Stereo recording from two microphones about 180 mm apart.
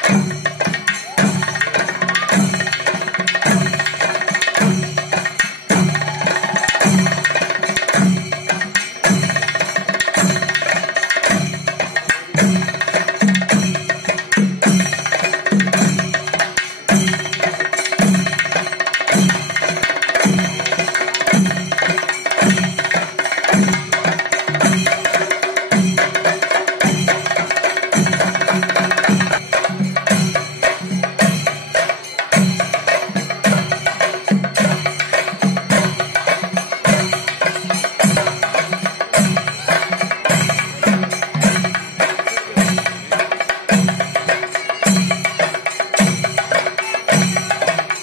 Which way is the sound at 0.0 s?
70° right (ahead or behind).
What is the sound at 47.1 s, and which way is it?
Music, 45° right (ahead or behind).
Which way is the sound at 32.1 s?
70° right (ahead or behind).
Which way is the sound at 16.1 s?
75° right (ahead or behind).